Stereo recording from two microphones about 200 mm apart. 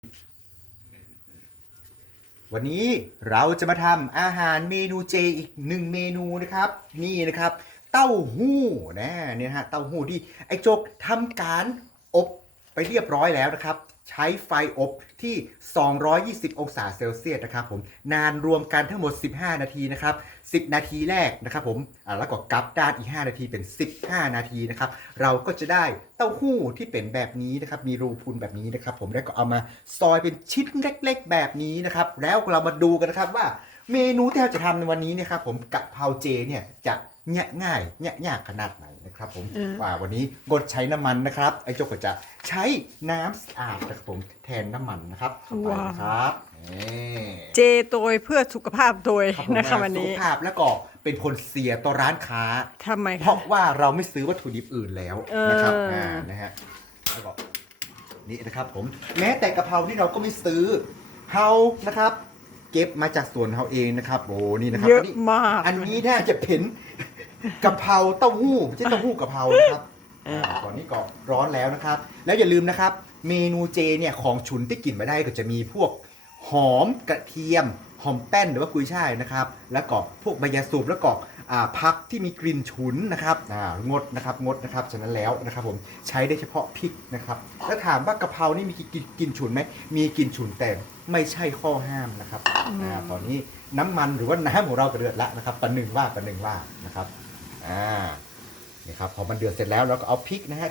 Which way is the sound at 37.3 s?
15° right (ahead or behind).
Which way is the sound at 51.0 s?
15° right (ahead or behind).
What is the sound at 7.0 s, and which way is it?
Speech, 10° right (ahead or behind).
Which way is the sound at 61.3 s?
15° right (ahead or behind).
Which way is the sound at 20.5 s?
10° right (ahead or behind).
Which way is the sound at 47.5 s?
5° left (ahead or behind).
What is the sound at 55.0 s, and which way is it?
Speech, 5° left (ahead or behind).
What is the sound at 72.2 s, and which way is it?
Speech, 20° right (ahead or behind).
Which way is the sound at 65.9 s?
15° right (ahead or behind).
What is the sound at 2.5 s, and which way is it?
Speech, 20° right (ahead or behind).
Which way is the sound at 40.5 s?
20° right (ahead or behind).